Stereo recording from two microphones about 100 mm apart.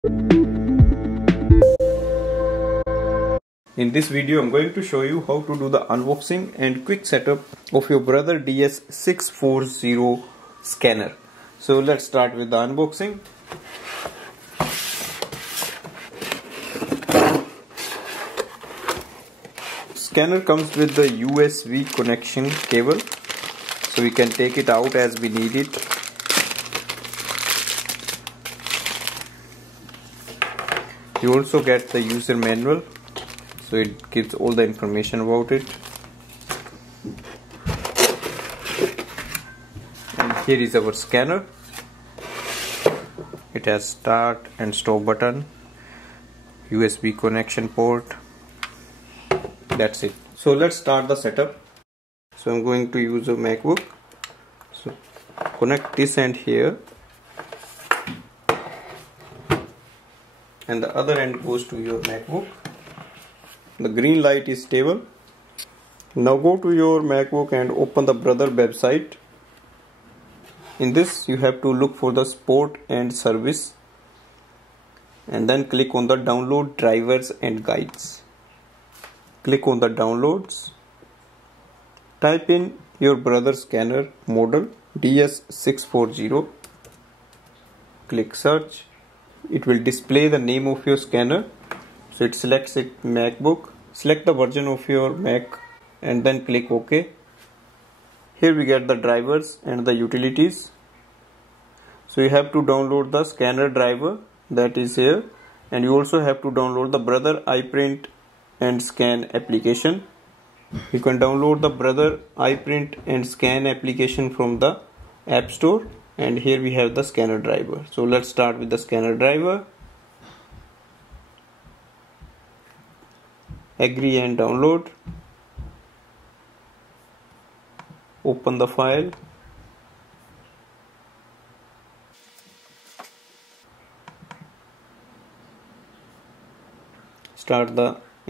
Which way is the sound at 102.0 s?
25° right (ahead or behind).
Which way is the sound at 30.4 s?
20° right (ahead or behind).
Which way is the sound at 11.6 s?
35° right (ahead or behind).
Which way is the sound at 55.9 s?
25° right (ahead or behind).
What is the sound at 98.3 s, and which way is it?
Speech, 25° right (ahead or behind).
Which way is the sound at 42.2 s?
Centre (ahead or behind).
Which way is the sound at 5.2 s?
40° right (ahead or behind).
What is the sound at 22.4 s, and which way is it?
Speech, 10° right (ahead or behind).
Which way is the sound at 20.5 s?
10° right (ahead or behind).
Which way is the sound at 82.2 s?
30° right (ahead or behind).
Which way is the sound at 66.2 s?
20° right (ahead or behind).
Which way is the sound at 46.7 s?
25° right (ahead or behind).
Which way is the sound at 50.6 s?
40° right (ahead or behind).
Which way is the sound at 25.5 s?
20° right (ahead or behind).